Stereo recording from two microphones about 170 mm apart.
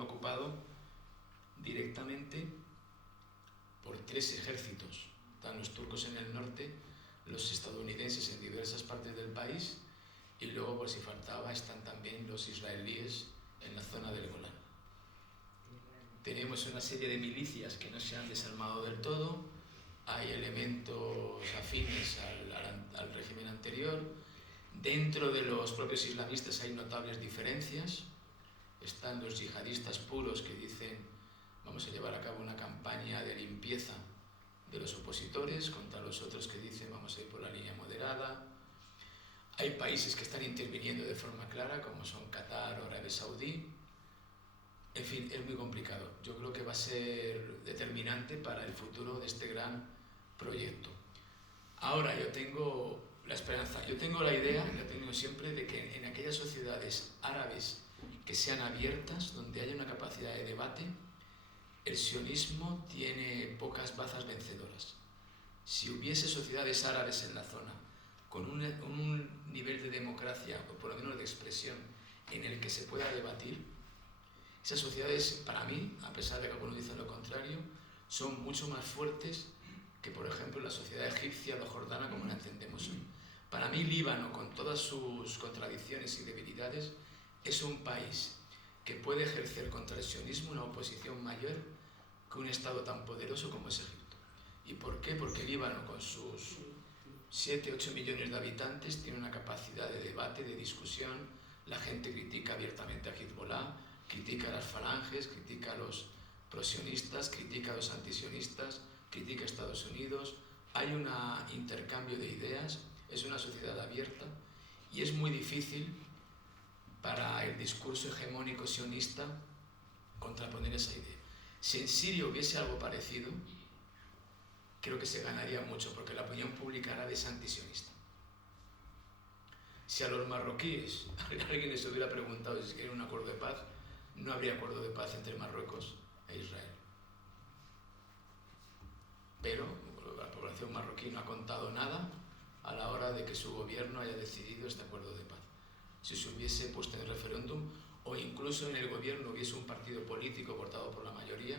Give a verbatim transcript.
ocupado directamente por tres ejércitos. Están los turcos en el norte, los estadounidenses en diversas partes del país y luego, por si faltaba, están también los israelíes en la zona del Golán. Tenemos una serie de milicias que no se han desarmado del todo, hay elementos afines al, al, al régimen anterior. Dentro de los propios islamistas hay notables diferencias. Están los yihadistas puros que dicen vamos a llevar a cabo una campaña de limpieza de los opositores, contra los otros que dicen vamos a ir por la línea moderada. Hay países que están interviniendo de forma clara, como son Qatar o Arabia Saudí. En fin, es muy complicado. Yo creo que va a ser determinante para el futuro de este gran proyecto. Ahora yo tengo la esperanza, yo tengo la idea, la tengo siempre, de que en aquellas sociedades árabes que sean abiertas, donde haya una capacidad de debate, el sionismo tiene pocas bazas vencedoras. Si hubiese sociedades árabes en la zona con un, un nivel de democracia, o por lo menos de expresión, en el que se pueda debatir, esas sociedades, para mí, a pesar de que algunos dicen lo contrario, son mucho más fuertes que, por ejemplo, la sociedad egipcia o jordana como la entendemos hoy. Para mí, Líbano, con todas sus contradicciones y debilidades, es un país que puede ejercer contra el sionismo una oposición mayor que un Estado tan poderoso como es Egipto. ¿Y por qué? Porque Líbano, con sus siete, ocho millones de habitantes, tiene una capacidad de debate, de discusión. La gente critica abiertamente a Hezbollah, critica a las falanges, critica a los prosionistas, critica a los antisionistas, critica a Estados Unidos. Hay un intercambio de ideas, es una sociedad abierta y es muy difícil para el discurso hegemónico sionista contraponer esa idea. Si en Siria hubiese algo parecido, creo que se ganaría mucho, porque la opinión pública árabe es antisionista. Si a los marroquíes alguien les hubiera preguntado si quieren un acuerdo de paz, no habría acuerdo de paz entre Marruecos e Israel. Pero la población marroquí no ha contado nada a la hora de que su gobierno haya decidido este acuerdo de paz. Si se hubiese puesto en el referéndum, o incluso en el gobierno hubiese un partido político votado por la mayoría,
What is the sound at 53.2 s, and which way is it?
Speech, 30° left (ahead or behind).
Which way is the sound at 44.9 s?
30° left (ahead or behind).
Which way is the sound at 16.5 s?
Centre (ahead or behind).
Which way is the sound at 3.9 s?
30° left (ahead or behind).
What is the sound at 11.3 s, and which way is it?
A man's voice, 30° left (ahead or behind).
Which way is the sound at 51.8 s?
Centre (ahead or behind).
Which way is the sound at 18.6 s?
30° left (ahead or behind).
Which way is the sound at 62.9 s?
30° left (ahead or behind).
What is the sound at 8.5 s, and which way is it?
A man's voice, 30° left (ahead or behind).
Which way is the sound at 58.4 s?
30° left (ahead or behind).